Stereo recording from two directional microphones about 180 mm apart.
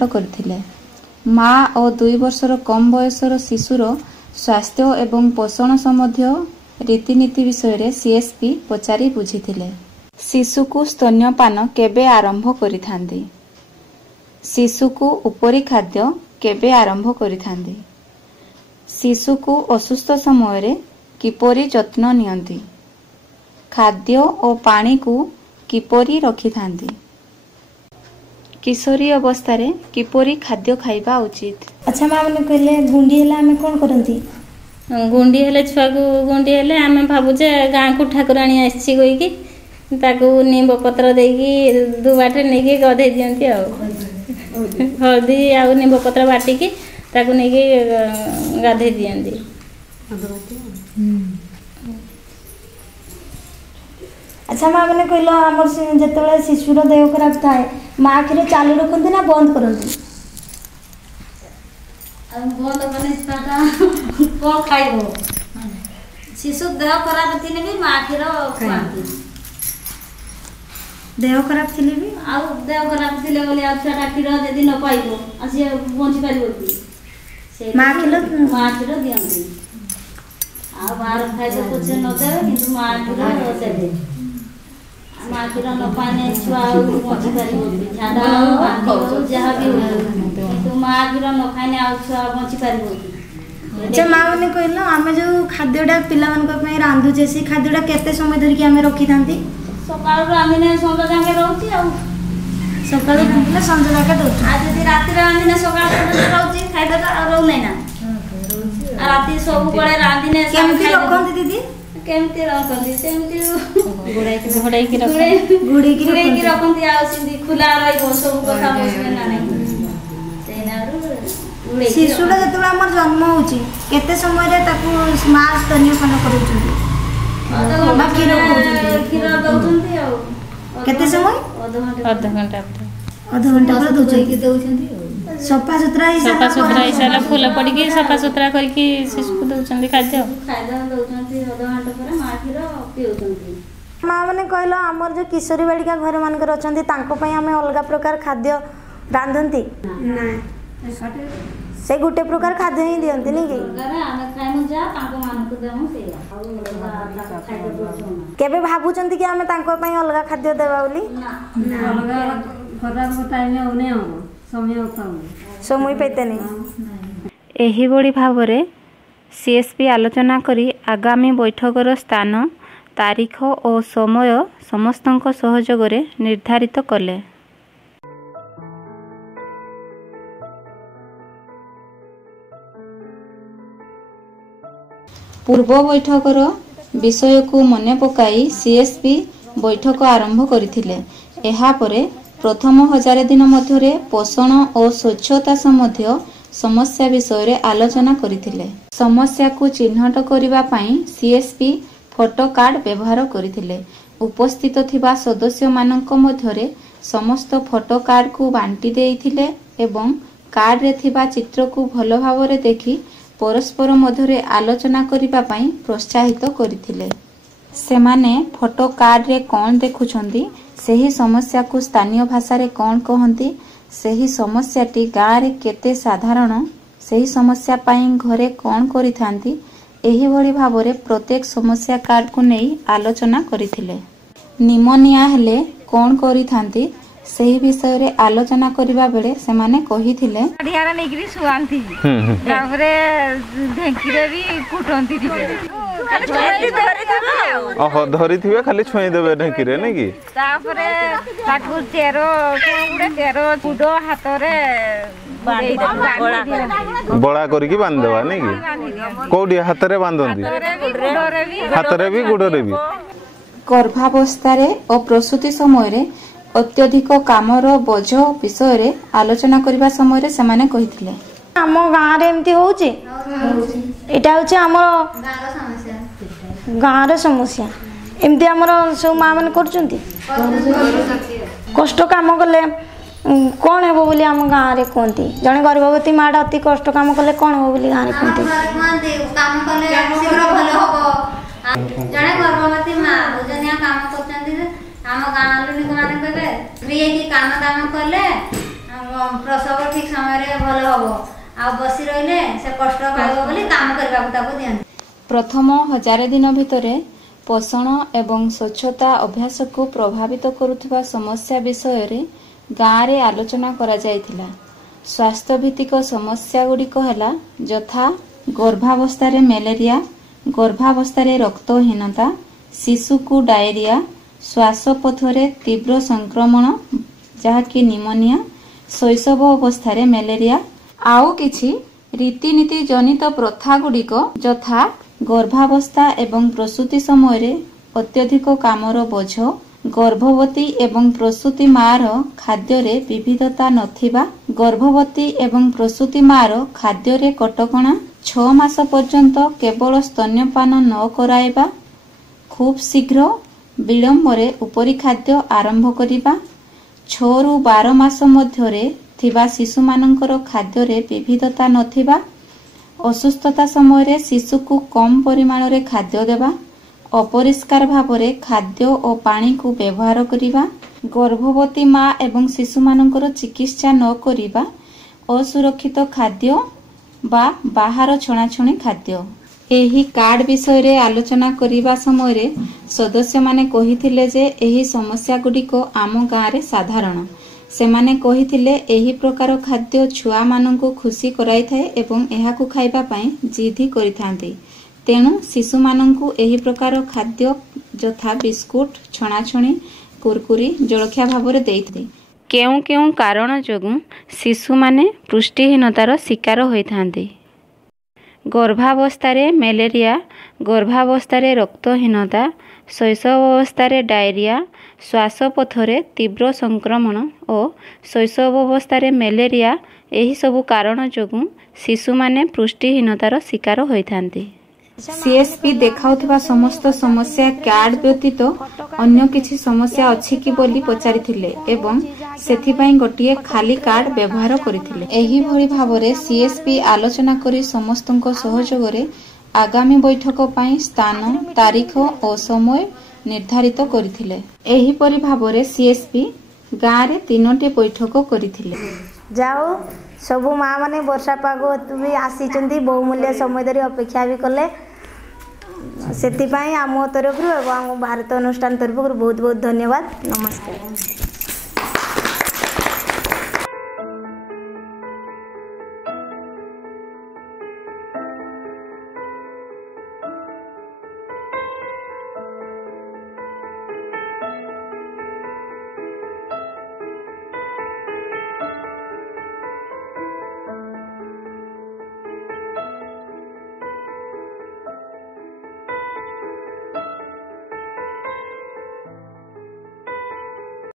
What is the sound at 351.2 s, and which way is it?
A woman's voice, 25° left (ahead or behind).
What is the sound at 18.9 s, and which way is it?
A woman's voice, 30° left (ahead or behind).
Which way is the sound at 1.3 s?
15° left (ahead or behind).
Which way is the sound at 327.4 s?
30° left (ahead or behind).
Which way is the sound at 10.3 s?
35° left (ahead or behind).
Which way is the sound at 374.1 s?
30° left (ahead or behind).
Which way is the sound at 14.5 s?
35° left (ahead or behind).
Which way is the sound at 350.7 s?
25° left (ahead or behind).